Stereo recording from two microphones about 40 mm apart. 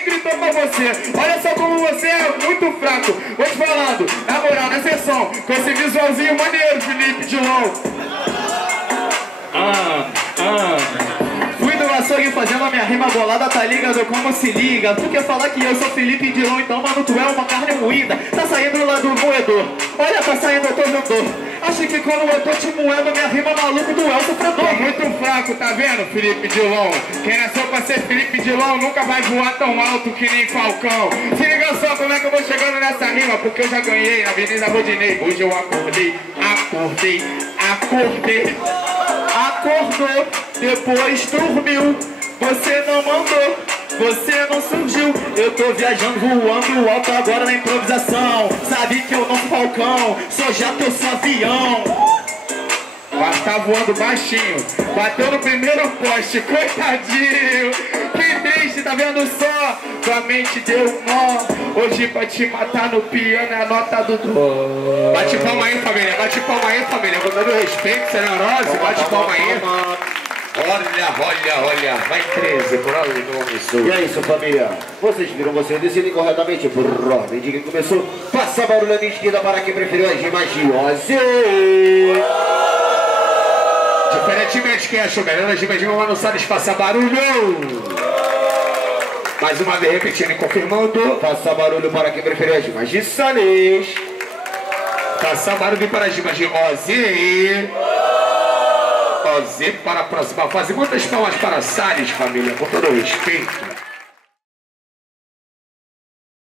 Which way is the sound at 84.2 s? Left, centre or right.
Centre.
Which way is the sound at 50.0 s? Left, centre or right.
Centre.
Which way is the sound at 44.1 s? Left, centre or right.
Centre.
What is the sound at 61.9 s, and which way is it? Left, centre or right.
Speech, centre.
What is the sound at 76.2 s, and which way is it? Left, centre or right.
Speech, centre.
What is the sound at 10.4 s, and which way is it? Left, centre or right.
Speech, centre.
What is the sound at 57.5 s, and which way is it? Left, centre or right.
Music, centre.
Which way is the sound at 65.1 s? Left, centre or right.
Centre.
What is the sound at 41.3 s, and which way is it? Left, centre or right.
Speech, centre.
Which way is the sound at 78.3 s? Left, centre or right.
Centre.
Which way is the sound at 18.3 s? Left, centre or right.
Right.